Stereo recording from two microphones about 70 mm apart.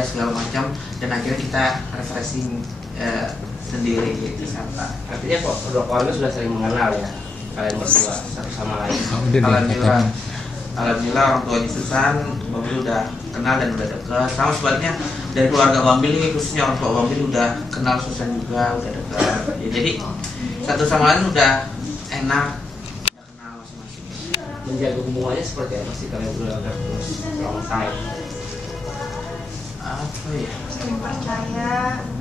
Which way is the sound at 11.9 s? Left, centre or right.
Centre.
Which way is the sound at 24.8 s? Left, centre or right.
Centre.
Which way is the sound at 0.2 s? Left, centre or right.
Centre.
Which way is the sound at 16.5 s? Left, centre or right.
Centre.